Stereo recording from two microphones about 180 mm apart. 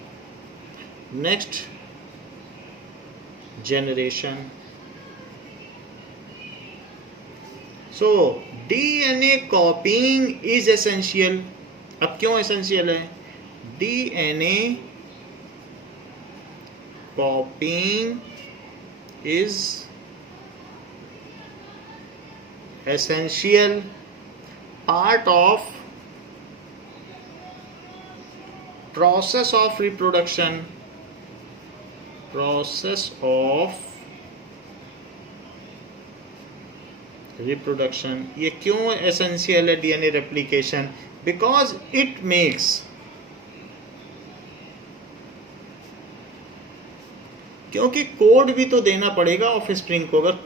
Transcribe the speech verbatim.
next generation. So D N A copying is essential. अब क्यों essential है? D N A copying is essential part of process of reproduction. Process of reproduction. ये क्यों essential है D N A replication? Because it makes, क्योंकि code भी तो देना पड़ेगा ऑफ स्प्रिंग को. अगर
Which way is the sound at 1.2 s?
50° right (ahead or behind).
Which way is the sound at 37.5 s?
55° right (ahead or behind).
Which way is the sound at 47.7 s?
50° right (ahead or behind).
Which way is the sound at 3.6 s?
55° right (ahead or behind).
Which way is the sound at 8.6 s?
55° right (ahead or behind).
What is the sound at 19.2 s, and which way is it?
Speech, 55° right (ahead or behind).